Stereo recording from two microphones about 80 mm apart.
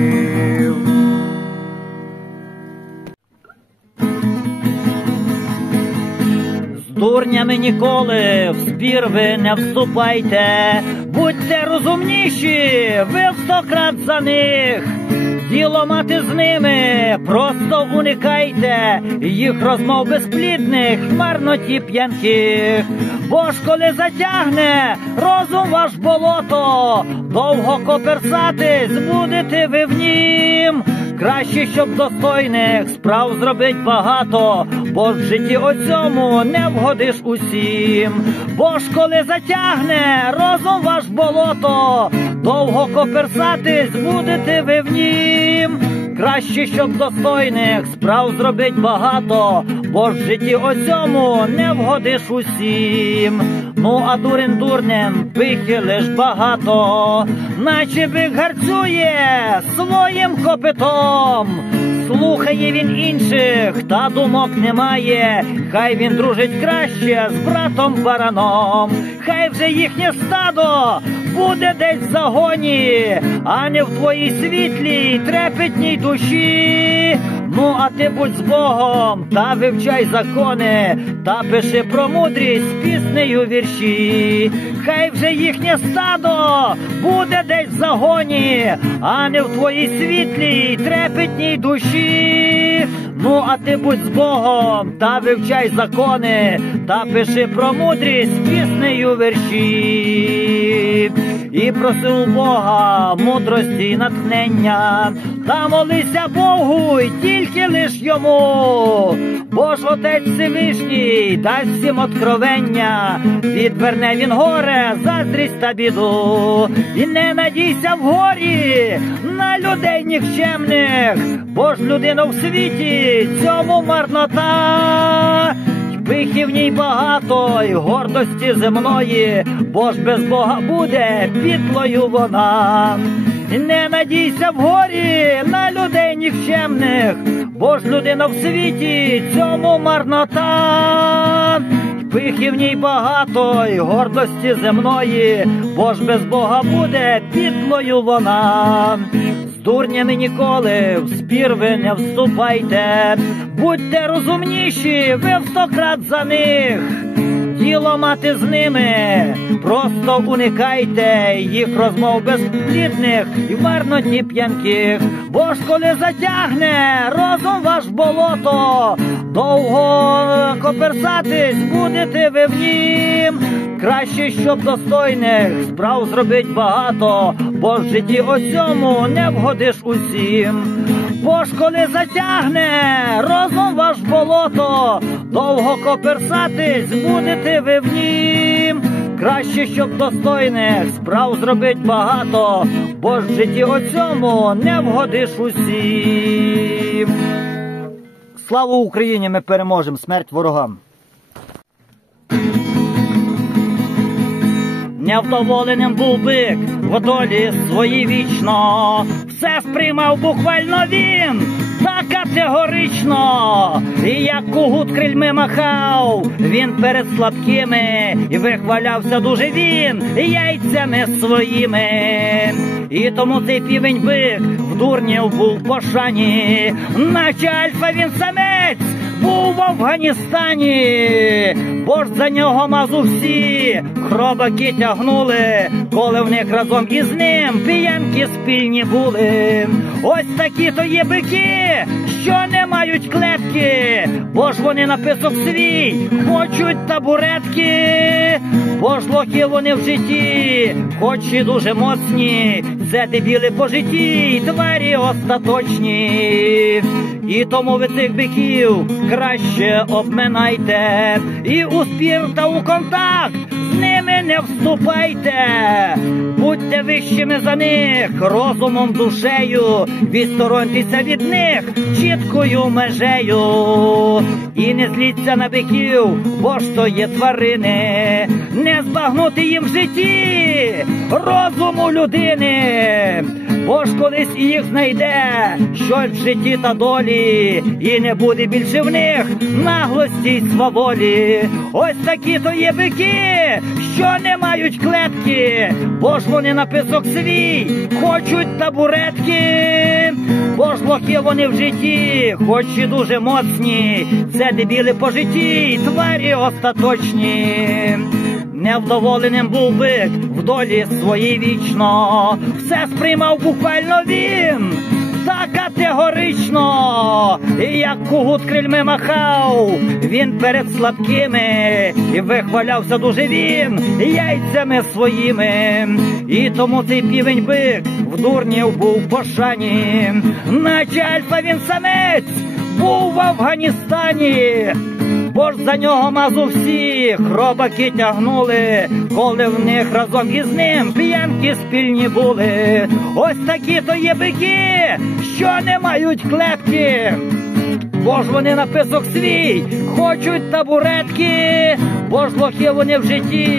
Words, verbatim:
З дурнями ніколи в спір ви не вступайте, будьте розумніші, ви в сто крат за них. Діло мати з ними, просто уникайте їх розмов безплідних, марноті п'янких. Бо ж коли затягне розум ваш болото, довго коперсатись будете ви в нім. Краще, щоб достойних справ зробить багато, бо в житті оцьому не вгодиш усім. Бо ж коли затягне розум ваш болото, довго коперсатись будете ви в нім. Краще, щоб достойних справ зробить багато, бо ж в житті оцьому не вгодиш усім. Ну а дурень дурнем пихи лиш багато, наче бик гарцює своїм копитом. Слухає він інших, та думок немає, хай він дружить краще з братом бараном. Хай вже їхнє стадо буде десь в загоні, а не в твоїй світлій трепетній душі. Ну а ти будь з Богом та вивчай закони, та пиши про мудрість піснею вірші. Хай вже їхнє стадо буде десь в загоні, а не в твоїй світлій трепетній душі. Ну а ти будь з Богом та вивчай закони, та пиши про мудрість піснею вірші. І проси у Бога мудрості й натхнення, та молися Богу й тільки лиш йому. Бо ж Отець Всевишній дасть всім откровення, відверне він горе, заздрість та біду. І не надійся в горі на людей нікчемних, бо ж людина в світі цьому марнота. Пихи в ній багато й гордості земної, бо ж без Бога буде підлою вона. Не надійся в горі на людей нікчемних, бо ж людина в світі цьому марнота. Пихи в ній багато й гордості земної, бо ж без Бога буде підлою вона. З дурнями ніколи в спір ви не вступайте, будьте розумніші, ви в сто крат за них. Діло мати з ними, просто уникайте їх розмов безплідних і марноті п'янких. Бо ж коли затягне розум ваш болото, довго коперсатись будете ви в нім. Краще, щоб достойних справ зробить багато, бо в житті оцьому не вгодиш усім. По школі затягне розум ваш болото, довго коперсатись будете ви в нім. Краще, щоб достойних справ зробить багато, бо ж в житті оцьому не вгодиш усім. Слава Україні, ми переможемо, смерть ворогам. Невдоволеним був бик в долі своїй вічно, все сприймав буквально він, та категорично. І як кугут крильми махав він перед слабкими, і вихвалявся дуже він яйцями своїми. І тому цей півень-бик в дурнів був пошані, наче альфа він самець був в Афганістані. Бо ж за нього мазу всі хробаки тягнули, коли в них разом із ним п'янки спільні були. Ось такі-то є бики, що не мають клепки, бо ж вони на писок свій хочуть табуретки. Бо ж лохи вони в житті, хоч і дуже моцні, це дебіли по житті, тварі остаточні. І тому ви цих биків краще обминайте, і у спір та у контакт з ними не вступайте. Будьте вищими за них розумом, душею, відстороньтеся від них чіткою межею. І не зліться на биків, бо ж то є тварини, не збагнути їм в житті розуму людини. Бо ж колись і їх знайде щось в житті та долі, і не буде більше в них наглості й сваволі. Ось такі-то є бики, що не мають клепки, бо ж вони на писок свій хочуть табуретки. Бо ж лохи вони в житті, хоч і дуже моцні, це дебіли по житті, тварі остаточні. Невдоволеним був бик в долі своїй вічно, все сприймав буквально він, та категорично. І як кугут крильми махав він перед слабкими, і вихвалявся дуже він яйцями своїми. І тому цей півень-бик в дурнів був пошані, наче альфа він самець був в Афганістані. Бо ж за нього мазу всі хробаки тягнули, коли в них разом із ним п'янки спільні були. Ось такі-то є бики, що не мають клепки, бо ж вони на писок свій хочуть табуретки. Бо ж лохи вони в житті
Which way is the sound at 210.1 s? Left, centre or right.
Centre.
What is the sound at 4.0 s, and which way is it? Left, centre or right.
Music, right.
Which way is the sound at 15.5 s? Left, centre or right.
Centre.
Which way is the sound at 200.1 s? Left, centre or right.
Left.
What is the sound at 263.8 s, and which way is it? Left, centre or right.
Music, centre.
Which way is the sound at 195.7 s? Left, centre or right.
Centre.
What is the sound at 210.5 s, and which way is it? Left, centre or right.
Music, centre.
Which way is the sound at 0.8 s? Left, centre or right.
Right.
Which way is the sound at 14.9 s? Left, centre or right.
Right.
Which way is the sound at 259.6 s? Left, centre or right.
Left.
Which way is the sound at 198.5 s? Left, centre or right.
Left.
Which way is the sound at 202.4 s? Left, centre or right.
Right.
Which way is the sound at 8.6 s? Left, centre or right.
Centre.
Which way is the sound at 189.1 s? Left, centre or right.
Centre.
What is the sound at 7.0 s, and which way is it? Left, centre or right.
Music, centre.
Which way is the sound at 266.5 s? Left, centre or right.
Left.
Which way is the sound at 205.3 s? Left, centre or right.
Centre.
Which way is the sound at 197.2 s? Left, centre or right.
Centre.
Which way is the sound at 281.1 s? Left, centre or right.
Centre.